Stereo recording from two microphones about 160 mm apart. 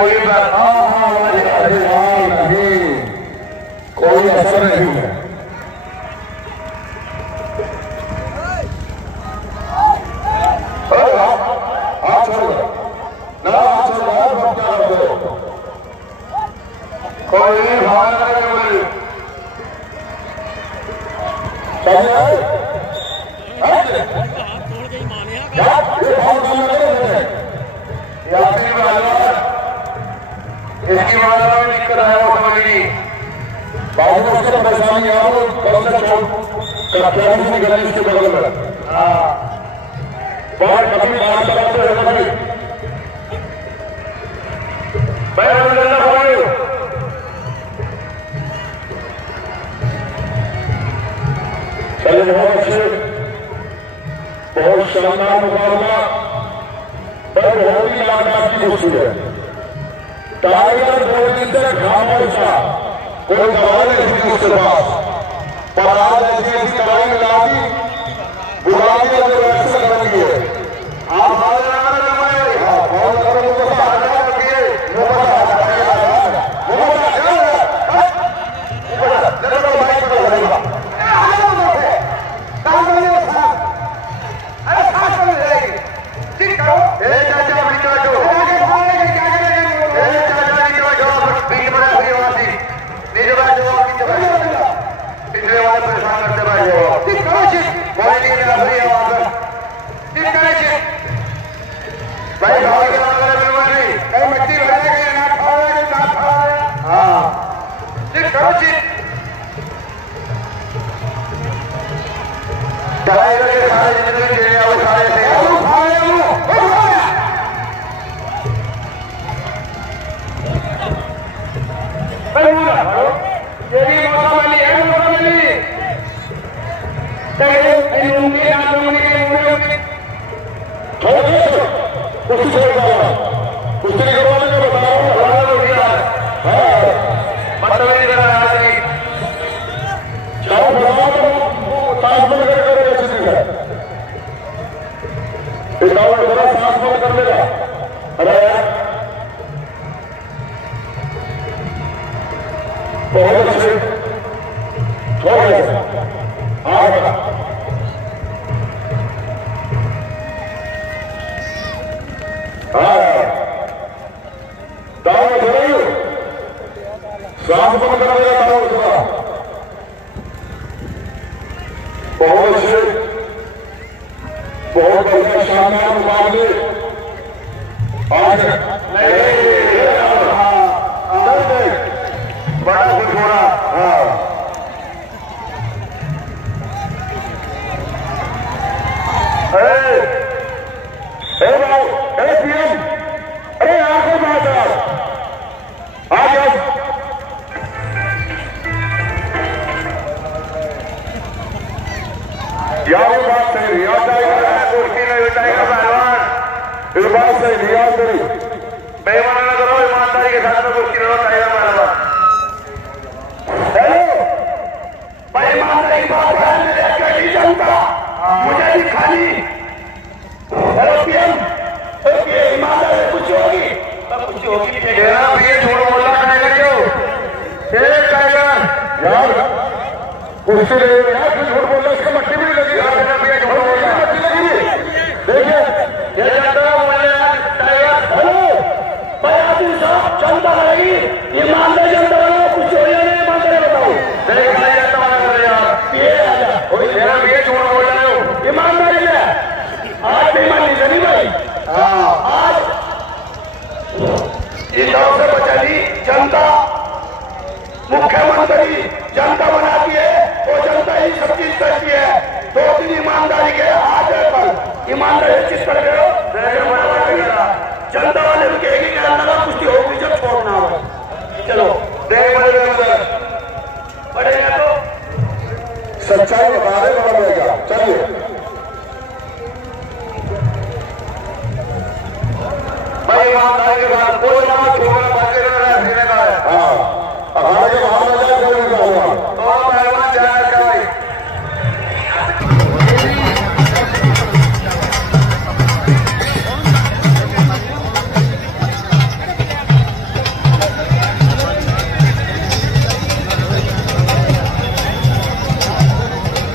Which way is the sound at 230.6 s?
10° right (ahead or behind).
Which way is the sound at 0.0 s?
30° right (ahead or behind).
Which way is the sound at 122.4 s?
40° right (ahead or behind).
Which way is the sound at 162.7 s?
35° right (ahead or behind).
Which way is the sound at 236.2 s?
30° right (ahead or behind).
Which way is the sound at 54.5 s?
35° right (ahead or behind).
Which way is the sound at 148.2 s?
40° right (ahead or behind).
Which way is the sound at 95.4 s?
25° right (ahead or behind).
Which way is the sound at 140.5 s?
35° right (ahead or behind).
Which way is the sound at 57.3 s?
40° right (ahead or behind).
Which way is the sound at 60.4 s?
35° right (ahead or behind).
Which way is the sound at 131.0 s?
30° right (ahead or behind).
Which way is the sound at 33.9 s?
30° right (ahead or behind).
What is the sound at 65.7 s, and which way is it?
A man's voice, 35° right (ahead or behind).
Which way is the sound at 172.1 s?
30° right (ahead or behind).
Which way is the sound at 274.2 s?
25° right (ahead or behind).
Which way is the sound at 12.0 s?
30° right (ahead or behind).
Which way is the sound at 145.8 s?
35° right (ahead or behind).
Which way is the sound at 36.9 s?
40° right (ahead or behind).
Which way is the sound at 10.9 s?
30° right (ahead or behind).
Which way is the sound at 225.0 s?
20° right (ahead or behind).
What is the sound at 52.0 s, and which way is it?
A man's voice, 40° right (ahead or behind).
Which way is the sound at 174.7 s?
35° right (ahead or behind).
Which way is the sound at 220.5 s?
20° right (ahead or behind).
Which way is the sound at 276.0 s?
25° right (ahead or behind).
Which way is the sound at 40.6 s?
35° right (ahead or behind).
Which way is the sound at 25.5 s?
30° right (ahead or behind).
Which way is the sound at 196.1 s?
5° right (ahead or behind).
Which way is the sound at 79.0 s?
25° right (ahead or behind).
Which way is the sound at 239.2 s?
30° right (ahead or behind).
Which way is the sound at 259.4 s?
15° right (ahead or behind).